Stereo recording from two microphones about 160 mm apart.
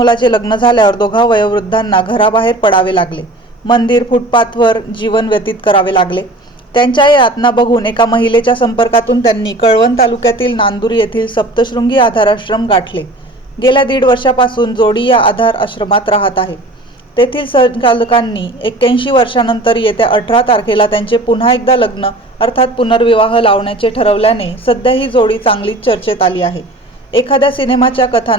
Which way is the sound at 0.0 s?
30° left (ahead or behind).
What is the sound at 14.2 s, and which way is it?
A woman's voice, 30° left (ahead or behind).